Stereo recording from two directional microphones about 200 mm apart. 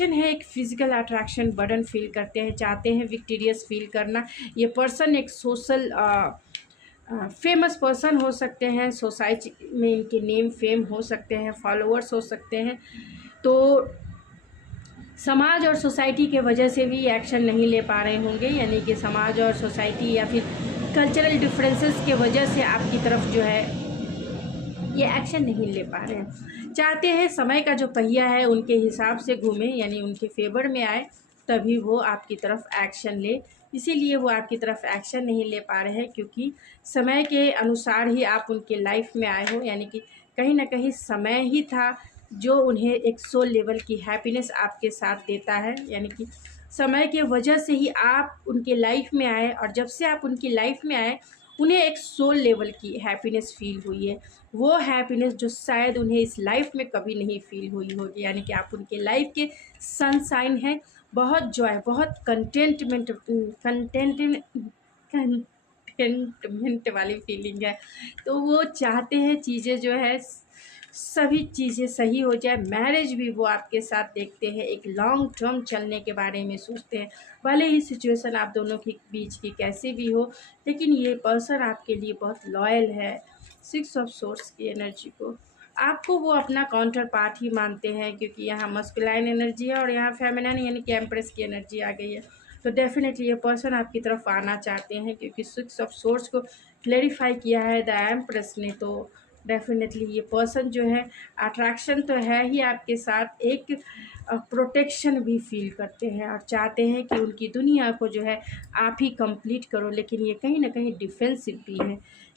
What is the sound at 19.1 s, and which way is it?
A woman's voice, 55° left (ahead or behind).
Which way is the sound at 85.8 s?
50° left (ahead or behind).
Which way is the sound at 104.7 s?
55° left (ahead or behind).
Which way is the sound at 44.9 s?
50° left (ahead or behind).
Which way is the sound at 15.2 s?
50° left (ahead or behind).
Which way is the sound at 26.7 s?
50° left (ahead or behind).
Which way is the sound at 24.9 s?
50° left (ahead or behind).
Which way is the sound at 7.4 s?
55° left (ahead or behind).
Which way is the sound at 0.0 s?
50° left (ahead or behind).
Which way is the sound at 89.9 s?
50° left (ahead or behind).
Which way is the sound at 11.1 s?
55° left (ahead or behind).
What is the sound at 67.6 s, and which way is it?
Speech, 50° left (ahead or behind).